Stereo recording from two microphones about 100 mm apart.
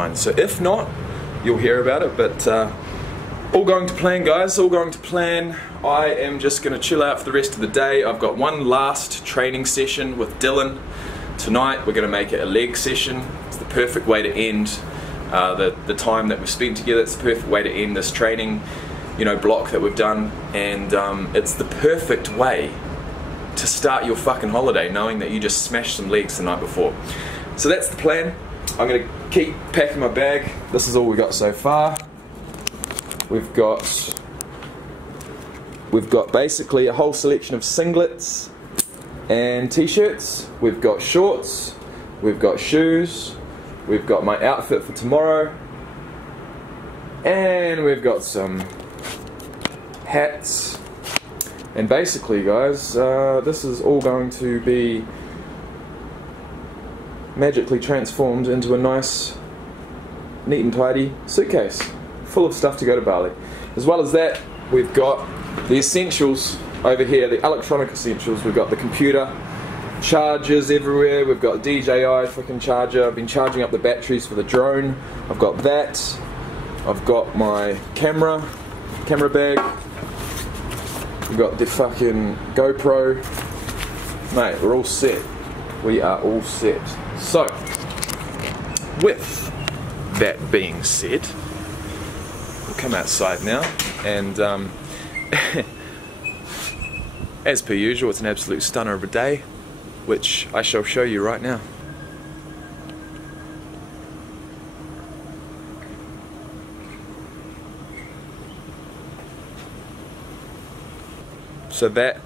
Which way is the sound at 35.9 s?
35° right (ahead or behind).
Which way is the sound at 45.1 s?
30° right (ahead or behind).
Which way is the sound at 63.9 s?
10° right (ahead or behind).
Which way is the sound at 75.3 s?
50° right (ahead or behind).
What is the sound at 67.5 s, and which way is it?
Speech, 20° right (ahead or behind).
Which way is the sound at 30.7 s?
25° right (ahead or behind).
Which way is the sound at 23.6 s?
Centre (ahead or behind).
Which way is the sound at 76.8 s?
45° right (ahead or behind).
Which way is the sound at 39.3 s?
45° right (ahead or behind).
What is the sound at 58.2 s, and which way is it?
Speech, 35° right (ahead or behind).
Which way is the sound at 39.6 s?
25° right (ahead or behind).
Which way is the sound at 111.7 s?
5° right (ahead or behind).